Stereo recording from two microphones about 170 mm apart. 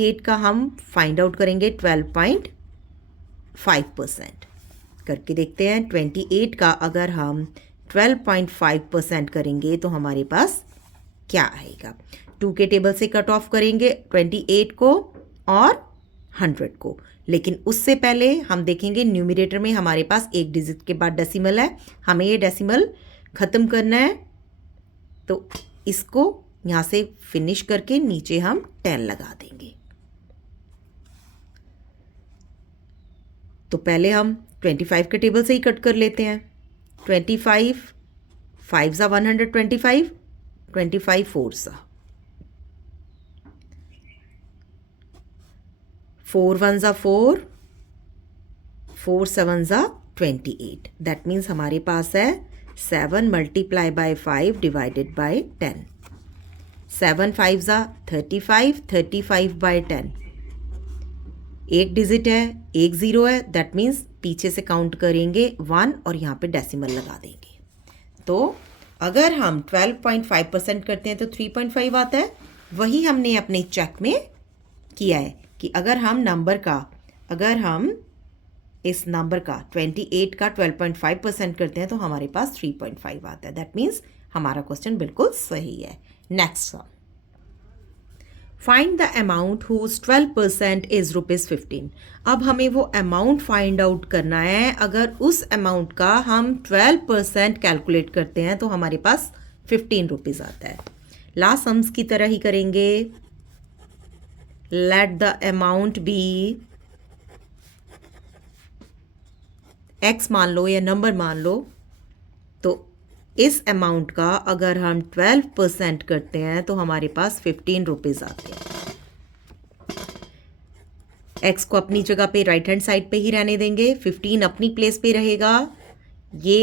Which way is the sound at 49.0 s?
55° right (ahead or behind).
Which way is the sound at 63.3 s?
50° right (ahead or behind).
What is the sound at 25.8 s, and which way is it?
A woman's voice, 55° right (ahead or behind).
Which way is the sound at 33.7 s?
50° right (ahead or behind).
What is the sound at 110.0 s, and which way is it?
Speech, 55° right (ahead or behind).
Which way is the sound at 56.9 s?
55° right (ahead or behind).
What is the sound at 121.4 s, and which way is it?
Speech, 55° right (ahead or behind).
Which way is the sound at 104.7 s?
60° right (ahead or behind).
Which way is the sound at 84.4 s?
40° right (ahead or behind).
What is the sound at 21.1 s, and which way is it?
A woman's voice, 50° right (ahead or behind).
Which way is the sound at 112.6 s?
55° right (ahead or behind).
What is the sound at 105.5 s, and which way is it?
Speech, 60° right (ahead or behind).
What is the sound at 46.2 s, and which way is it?
Speech, 55° right (ahead or behind).